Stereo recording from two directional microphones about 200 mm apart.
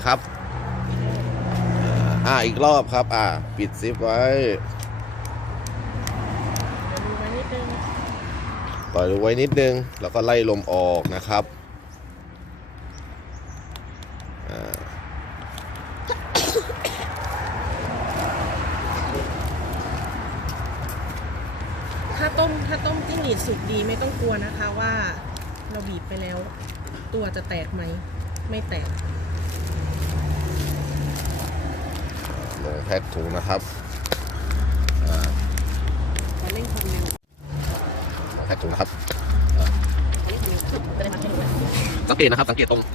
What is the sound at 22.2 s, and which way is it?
Speech, 60° right (ahead or behind).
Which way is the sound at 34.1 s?
15° right (ahead or behind).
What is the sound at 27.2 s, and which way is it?
Speech, 55° right (ahead or behind).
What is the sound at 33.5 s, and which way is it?
Speech, 10° right (ahead or behind).